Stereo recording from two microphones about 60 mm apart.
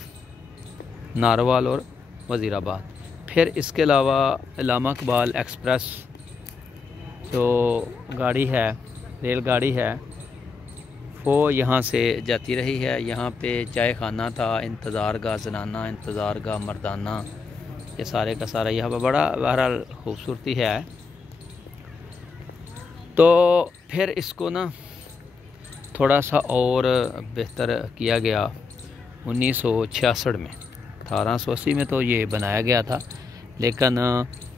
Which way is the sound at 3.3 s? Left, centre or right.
Right.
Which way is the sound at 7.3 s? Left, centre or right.
Right.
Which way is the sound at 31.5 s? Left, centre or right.
Centre.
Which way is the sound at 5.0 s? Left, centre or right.
Right.